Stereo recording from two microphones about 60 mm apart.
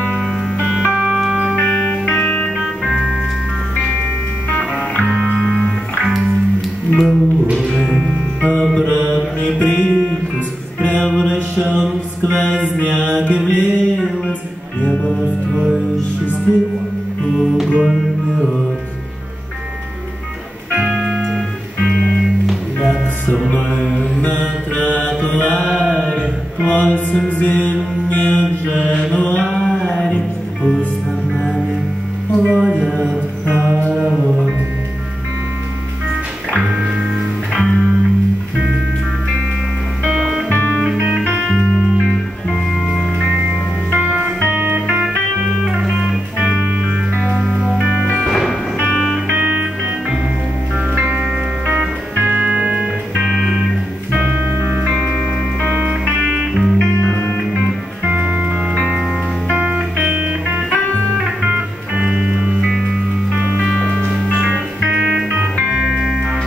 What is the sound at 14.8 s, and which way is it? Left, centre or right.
Music, left.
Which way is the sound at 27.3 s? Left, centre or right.
Left.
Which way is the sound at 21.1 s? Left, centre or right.
Centre.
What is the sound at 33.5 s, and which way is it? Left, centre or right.
Music, right.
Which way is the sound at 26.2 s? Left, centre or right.
Centre.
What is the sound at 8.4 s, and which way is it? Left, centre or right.
Music, left.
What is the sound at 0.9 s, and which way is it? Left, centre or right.
Music, centre.